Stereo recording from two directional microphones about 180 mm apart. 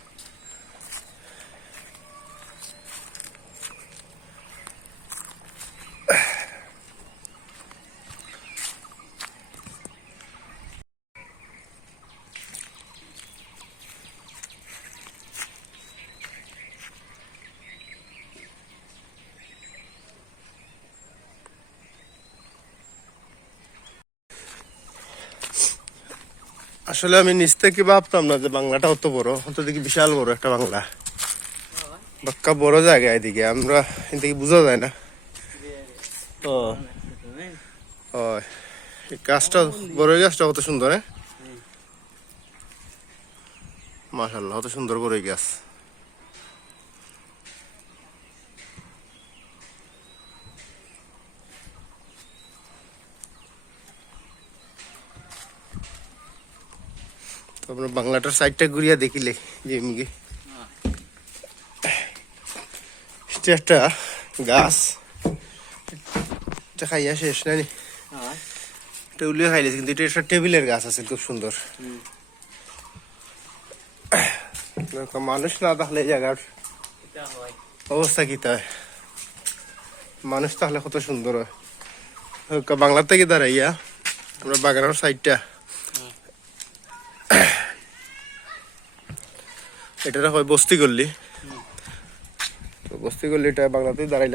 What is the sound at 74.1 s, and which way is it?
Cough, 10° left (ahead or behind).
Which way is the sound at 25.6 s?
20° left (ahead or behind).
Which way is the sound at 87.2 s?
5° right (ahead or behind).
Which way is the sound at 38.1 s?
5° left (ahead or behind).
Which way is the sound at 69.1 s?
Centre (ahead or behind).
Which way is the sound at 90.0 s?
Centre (ahead or behind).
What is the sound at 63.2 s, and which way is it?
Speech, 20° left (ahead or behind).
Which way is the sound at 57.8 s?
Centre (ahead or behind).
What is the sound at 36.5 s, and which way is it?
Speech, 30° left (ahead or behind).